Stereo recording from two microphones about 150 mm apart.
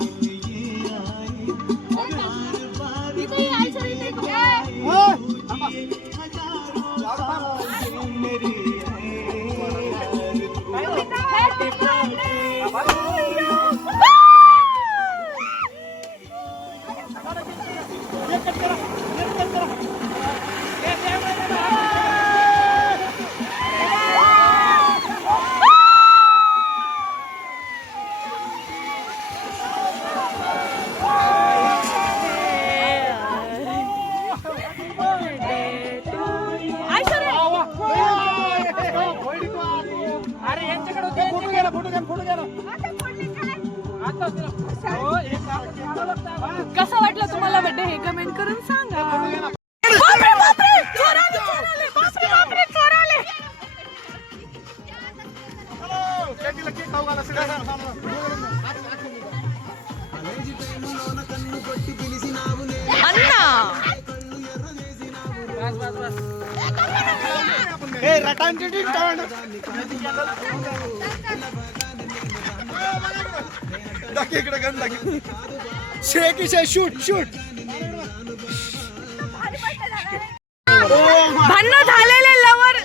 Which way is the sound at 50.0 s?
10° left (ahead or behind).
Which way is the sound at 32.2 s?
10° right (ahead or behind).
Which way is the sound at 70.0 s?
15° right (ahead or behind).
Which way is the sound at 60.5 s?
10° left (ahead or behind).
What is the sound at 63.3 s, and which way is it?
Music, 20° left (ahead or behind).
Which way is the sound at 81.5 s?
5° right (ahead or behind).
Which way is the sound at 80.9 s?
45° left (ahead or behind).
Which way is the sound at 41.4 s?
45° right (ahead or behind).